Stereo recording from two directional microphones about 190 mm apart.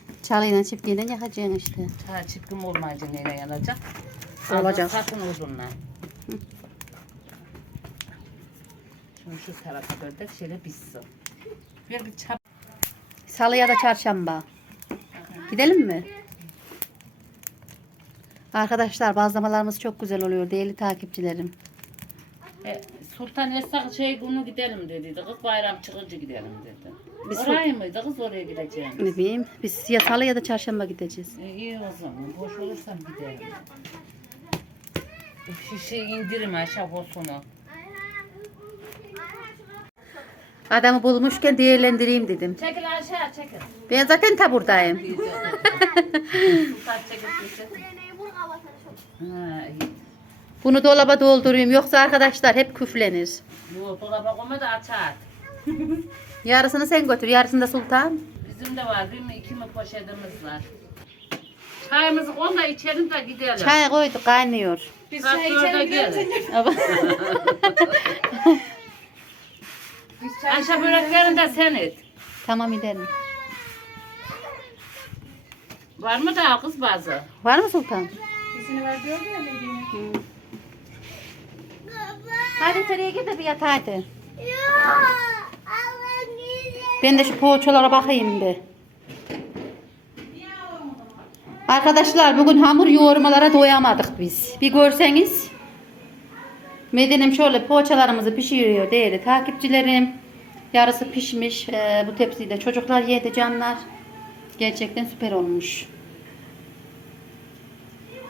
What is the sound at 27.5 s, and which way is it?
Speech, 40° right (ahead or behind).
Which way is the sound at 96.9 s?
5° left (ahead or behind).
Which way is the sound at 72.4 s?
Centre (ahead or behind).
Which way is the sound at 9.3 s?
15° left (ahead or behind).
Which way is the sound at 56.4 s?
10° left (ahead or behind).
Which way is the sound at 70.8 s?
25° left (ahead or behind).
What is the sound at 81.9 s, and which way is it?
Child singing, 10° left (ahead or behind).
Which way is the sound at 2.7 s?
45° left (ahead or behind).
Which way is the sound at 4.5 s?
15° left (ahead or behind).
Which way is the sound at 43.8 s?
10° left (ahead or behind).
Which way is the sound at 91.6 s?
15° left (ahead or behind).